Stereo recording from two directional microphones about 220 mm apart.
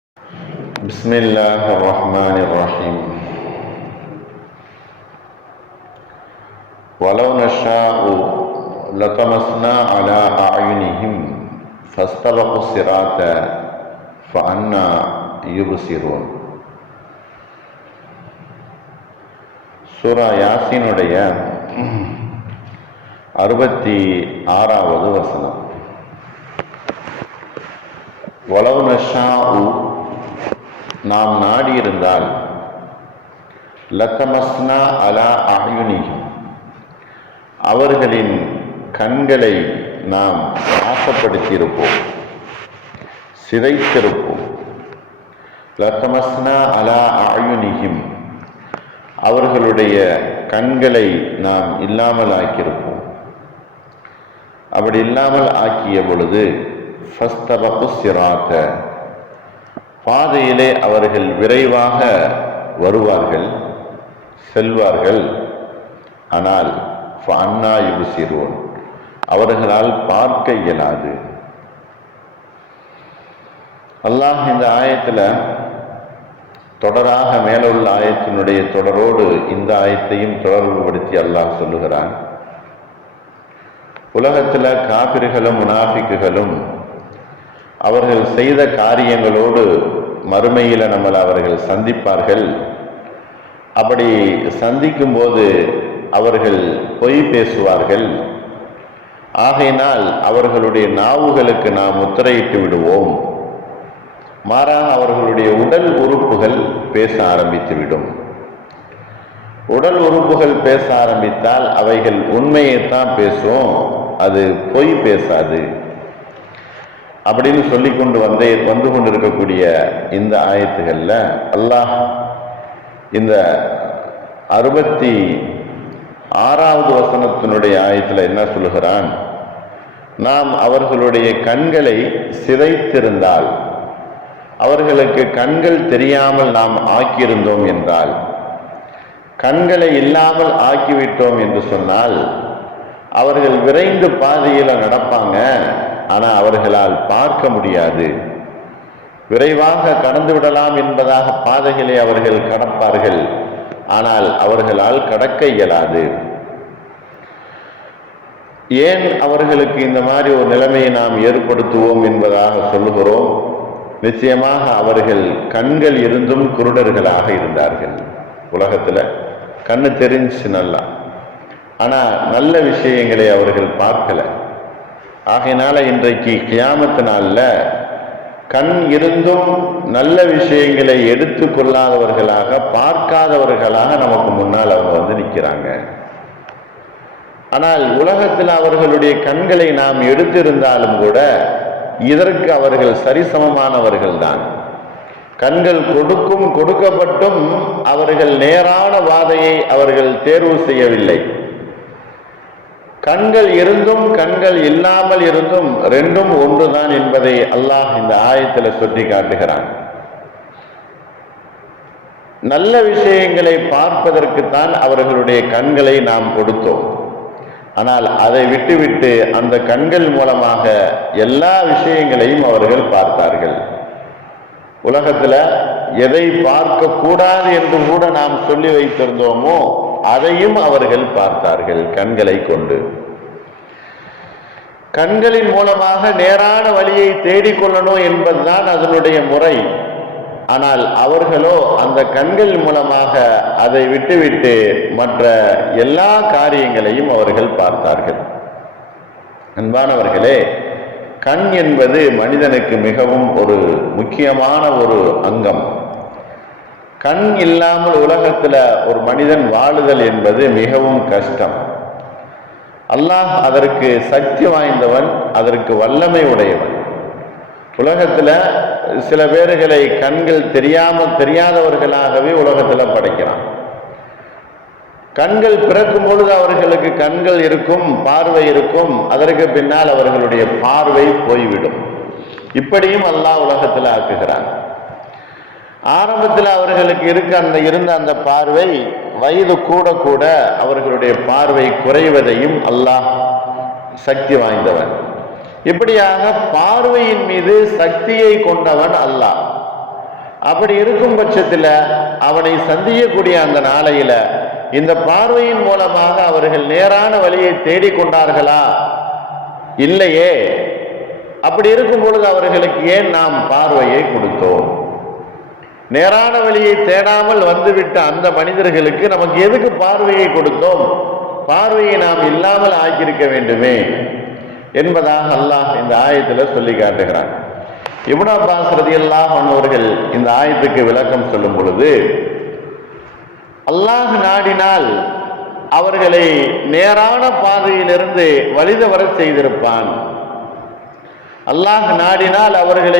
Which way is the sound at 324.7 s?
50° left (ahead or behind).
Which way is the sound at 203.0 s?
50° left (ahead or behind).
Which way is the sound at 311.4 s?
50° left (ahead or behind).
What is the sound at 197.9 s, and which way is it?
A man's voice, 55° left (ahead or behind).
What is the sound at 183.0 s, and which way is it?
A man's voice, 50° left (ahead or behind).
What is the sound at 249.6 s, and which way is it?
A man's voice, 50° left (ahead or behind).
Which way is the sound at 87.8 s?
50° left (ahead or behind).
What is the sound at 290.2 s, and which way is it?
A man's voice, 50° left (ahead or behind).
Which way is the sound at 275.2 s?
55° left (ahead or behind).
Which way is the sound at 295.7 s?
50° left (ahead or behind).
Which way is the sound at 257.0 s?
55° left (ahead or behind).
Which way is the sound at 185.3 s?
50° left (ahead or behind).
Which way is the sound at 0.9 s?
50° left (ahead or behind).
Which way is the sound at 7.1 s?
50° left (ahead or behind).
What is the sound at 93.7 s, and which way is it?
A man's voice, 50° left (ahead or behind).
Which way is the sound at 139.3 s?
50° left (ahead or behind).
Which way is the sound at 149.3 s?
50° left (ahead or behind).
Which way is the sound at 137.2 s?
55° left (ahead or behind).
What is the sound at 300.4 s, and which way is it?
A man's voice, 50° left (ahead or behind).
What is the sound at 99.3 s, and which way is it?
A man's voice, 50° left (ahead or behind).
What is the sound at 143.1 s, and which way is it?
A man's voice, 50° left (ahead or behind).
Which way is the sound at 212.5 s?
50° left (ahead or behind).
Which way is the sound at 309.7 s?
50° left (ahead or behind).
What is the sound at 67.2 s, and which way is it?
A man's voice, 50° left (ahead or behind).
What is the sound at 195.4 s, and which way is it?
A man's voice, 50° left (ahead or behind).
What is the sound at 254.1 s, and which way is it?
A man's voice, 50° left (ahead or behind).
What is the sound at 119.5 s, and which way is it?
A man's voice, 50° left (ahead or behind).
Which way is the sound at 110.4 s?
50° left (ahead or behind).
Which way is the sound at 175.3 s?
55° left (ahead or behind).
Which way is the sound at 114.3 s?
50° left (ahead or behind).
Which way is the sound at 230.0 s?
55° left (ahead or behind).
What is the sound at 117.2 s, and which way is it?
A man's voice, 50° left (ahead or behind).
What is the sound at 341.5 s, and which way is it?
A man's voice, 50° left (ahead or behind).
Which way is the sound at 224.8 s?
50° left (ahead or behind).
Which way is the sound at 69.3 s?
50° left (ahead or behind).